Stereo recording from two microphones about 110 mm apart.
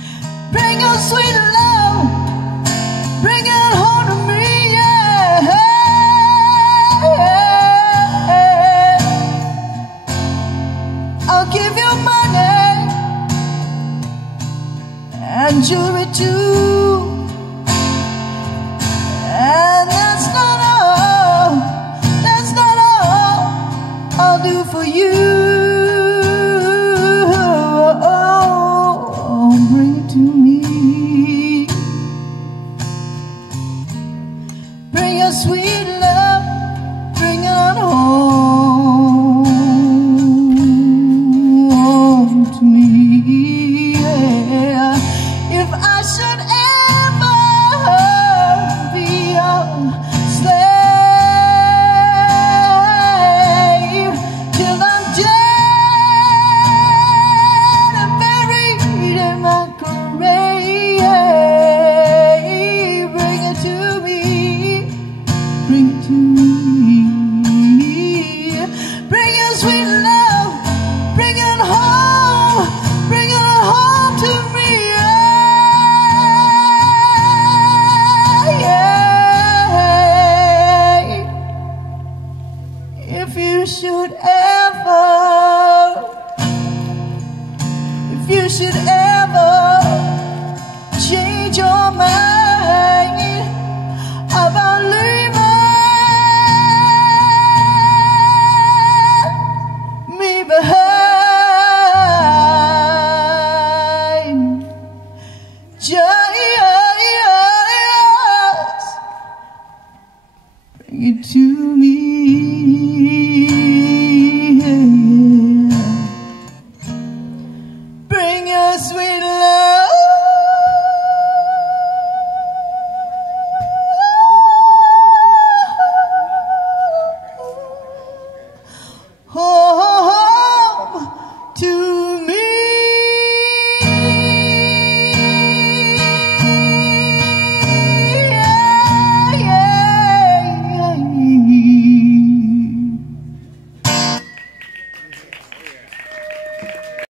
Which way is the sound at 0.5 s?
40° left (ahead or behind).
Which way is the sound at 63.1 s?
40° left (ahead or behind).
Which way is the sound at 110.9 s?
40° left (ahead or behind).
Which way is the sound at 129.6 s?
40° left (ahead or behind).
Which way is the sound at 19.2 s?
40° left (ahead or behind).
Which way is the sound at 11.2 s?
40° left (ahead or behind).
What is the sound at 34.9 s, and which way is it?
Music, 40° left (ahead or behind).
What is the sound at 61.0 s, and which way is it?
Humming, 40° left (ahead or behind).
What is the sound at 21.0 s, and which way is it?
Music, 40° left (ahead or behind).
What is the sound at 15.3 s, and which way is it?
Music, 40° left (ahead or behind).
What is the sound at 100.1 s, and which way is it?
Male singing, 40° left (ahead or behind).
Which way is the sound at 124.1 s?
45° left (ahead or behind).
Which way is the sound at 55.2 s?
40° left (ahead or behind).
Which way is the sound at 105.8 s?
45° left (ahead or behind).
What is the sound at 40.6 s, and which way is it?
Music, 40° left (ahead or behind).